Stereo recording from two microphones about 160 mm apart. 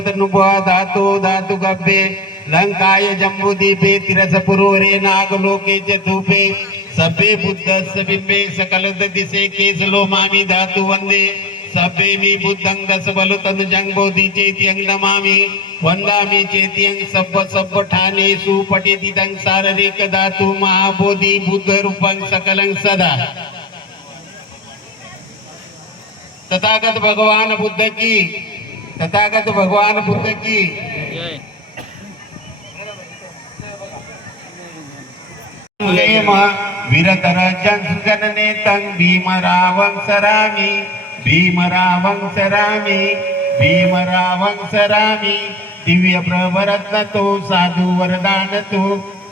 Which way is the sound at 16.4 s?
30° left (ahead or behind).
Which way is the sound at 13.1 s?
30° left (ahead or behind).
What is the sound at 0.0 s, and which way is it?
Mantra, 30° left (ahead or behind).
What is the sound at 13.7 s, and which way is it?
Mantra, 30° left (ahead or behind).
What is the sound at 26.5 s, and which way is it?
Music, 30° left (ahead or behind).